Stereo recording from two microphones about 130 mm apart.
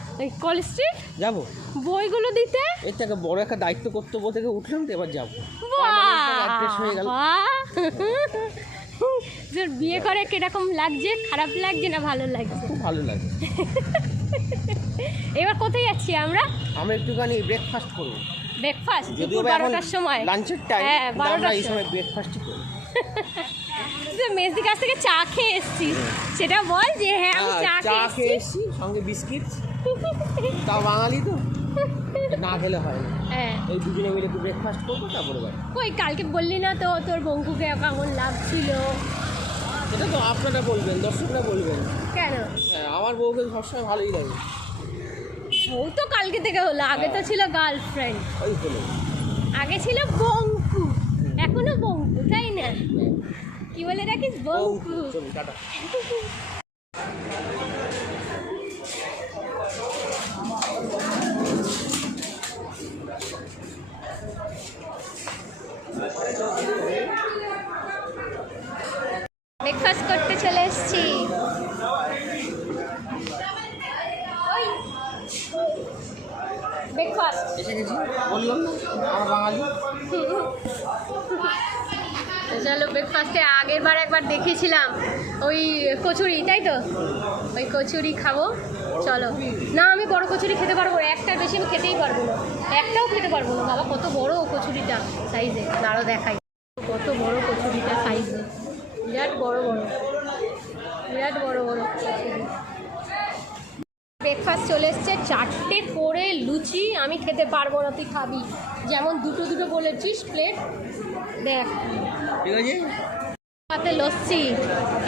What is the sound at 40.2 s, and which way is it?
Speech, 45° left (ahead or behind).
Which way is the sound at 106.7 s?
15° right (ahead or behind).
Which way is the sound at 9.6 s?
5° right (ahead or behind).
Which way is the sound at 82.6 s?
25° left (ahead or behind).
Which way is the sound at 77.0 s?
25° left (ahead or behind).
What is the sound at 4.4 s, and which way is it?
Speech, 30° left (ahead or behind).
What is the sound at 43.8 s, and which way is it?
A woman's voice, 30° left (ahead or behind).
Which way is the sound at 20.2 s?
25° left (ahead or behind).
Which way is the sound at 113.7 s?
Centre (ahead or behind).